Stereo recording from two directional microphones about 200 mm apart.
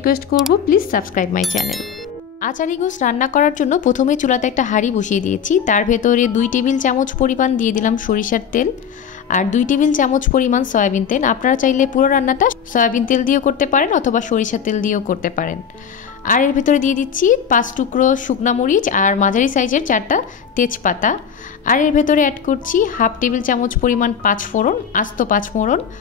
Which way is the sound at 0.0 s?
50° left (ahead or behind).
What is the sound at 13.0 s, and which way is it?
A woman's voice, 40° left (ahead or behind).